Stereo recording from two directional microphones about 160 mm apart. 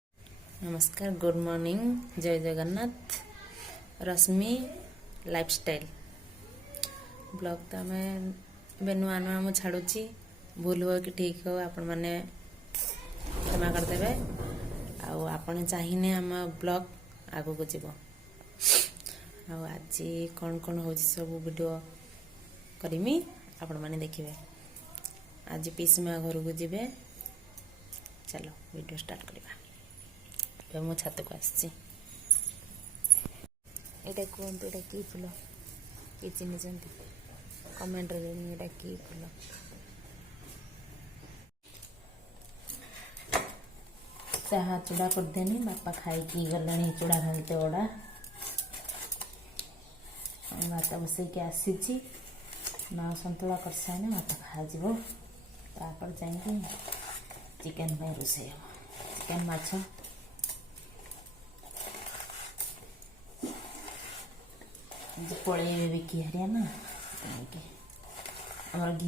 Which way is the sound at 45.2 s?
30° left (ahead or behind).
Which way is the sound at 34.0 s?
15° right (ahead or behind).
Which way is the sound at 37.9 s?
15° right (ahead or behind).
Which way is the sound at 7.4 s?
5° right (ahead or behind).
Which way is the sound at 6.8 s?
Centre (ahead or behind).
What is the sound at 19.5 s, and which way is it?
A woman's voice, 5° right (ahead or behind).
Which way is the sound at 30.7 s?
Centre (ahead or behind).